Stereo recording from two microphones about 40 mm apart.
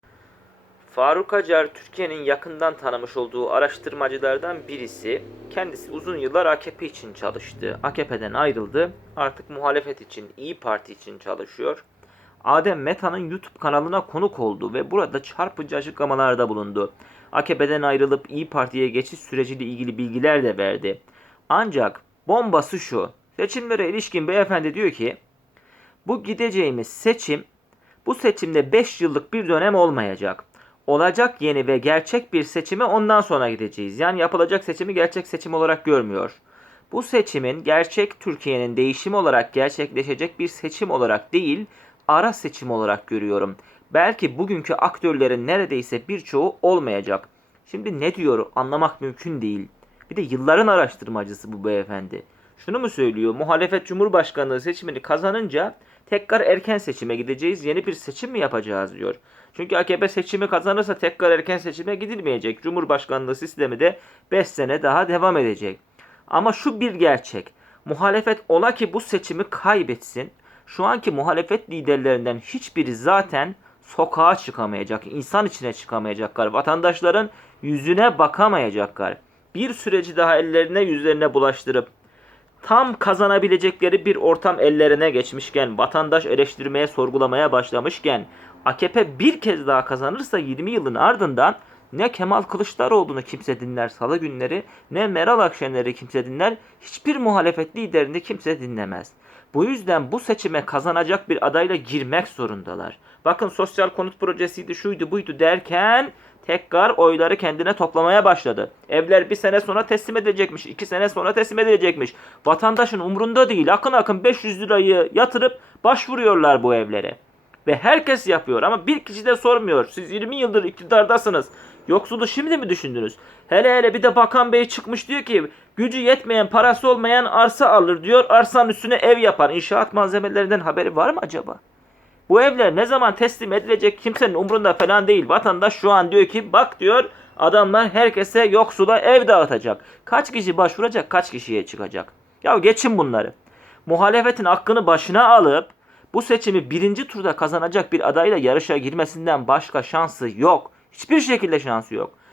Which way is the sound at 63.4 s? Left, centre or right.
Left.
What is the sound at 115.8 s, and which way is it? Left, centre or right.
Speech, left.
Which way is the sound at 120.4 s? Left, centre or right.
Left.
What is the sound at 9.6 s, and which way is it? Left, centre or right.
Speech, left.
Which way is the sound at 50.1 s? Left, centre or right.
Left.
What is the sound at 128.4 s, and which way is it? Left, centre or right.
Speech, left.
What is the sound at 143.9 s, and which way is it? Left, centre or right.
Speech, left.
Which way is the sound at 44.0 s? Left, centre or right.
Left.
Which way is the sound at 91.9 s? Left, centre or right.
Left.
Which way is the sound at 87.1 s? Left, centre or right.
Left.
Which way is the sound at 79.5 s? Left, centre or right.
Left.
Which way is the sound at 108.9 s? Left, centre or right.
Left.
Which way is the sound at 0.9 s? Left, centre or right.
Left.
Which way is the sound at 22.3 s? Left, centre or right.
Left.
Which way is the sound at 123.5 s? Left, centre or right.
Left.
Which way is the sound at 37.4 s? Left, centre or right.
Centre.